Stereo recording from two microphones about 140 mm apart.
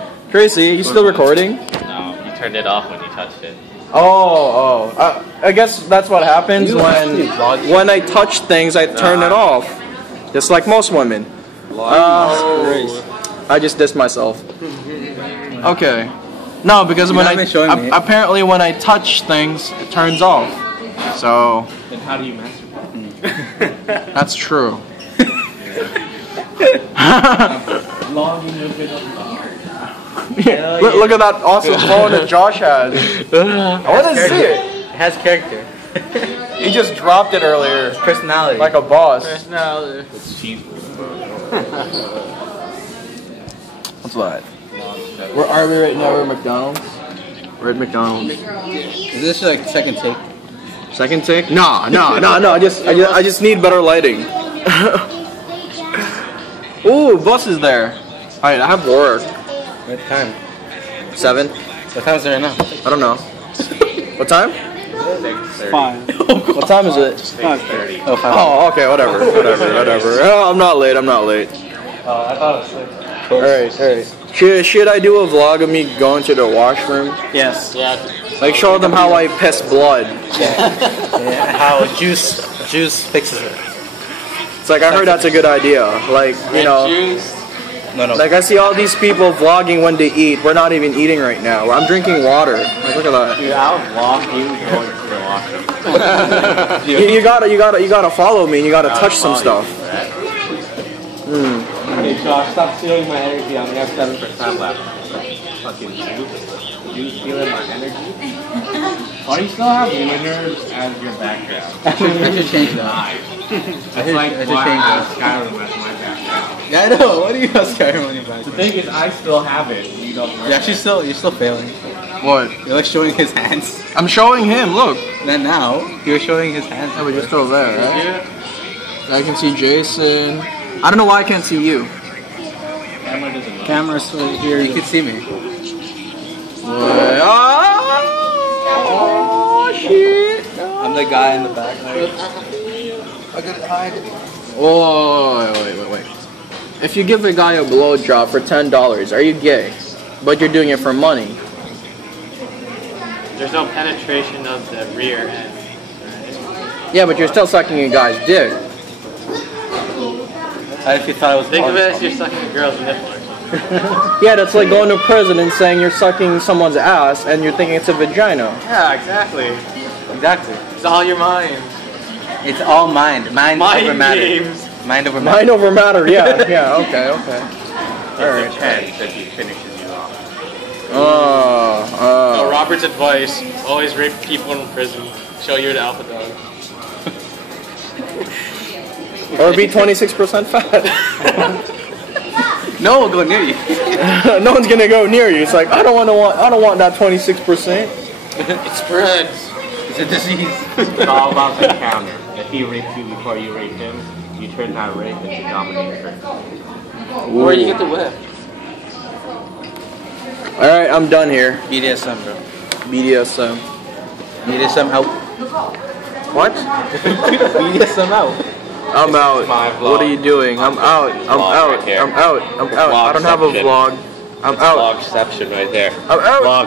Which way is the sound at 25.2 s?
25° left (ahead or behind).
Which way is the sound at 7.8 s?
5° right (ahead or behind).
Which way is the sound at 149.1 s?
5° left (ahead or behind).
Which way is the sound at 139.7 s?
10° left (ahead or behind).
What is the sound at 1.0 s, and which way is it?
Speech, 40° left (ahead or behind).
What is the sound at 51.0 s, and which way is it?
Speech, 10° left (ahead or behind).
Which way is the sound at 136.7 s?
5° left (ahead or behind).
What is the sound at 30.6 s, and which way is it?
Speech, 20° left (ahead or behind).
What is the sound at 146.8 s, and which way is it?
Speech, 15° left (ahead or behind).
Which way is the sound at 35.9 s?
15° right (ahead or behind).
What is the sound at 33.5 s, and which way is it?
Speech, 30° left (ahead or behind).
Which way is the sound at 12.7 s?
Centre (ahead or behind).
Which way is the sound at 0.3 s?
15° left (ahead or behind).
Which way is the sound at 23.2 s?
15° left (ahead or behind).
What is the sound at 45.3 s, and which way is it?
Speech, 30° left (ahead or behind).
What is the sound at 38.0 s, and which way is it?
Speech, 15° right (ahead or behind).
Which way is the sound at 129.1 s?
35° left (ahead or behind).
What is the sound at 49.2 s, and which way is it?
Speech, 40° left (ahead or behind).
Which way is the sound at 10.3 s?
Centre (ahead or behind).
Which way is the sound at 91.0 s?
10° left (ahead or behind).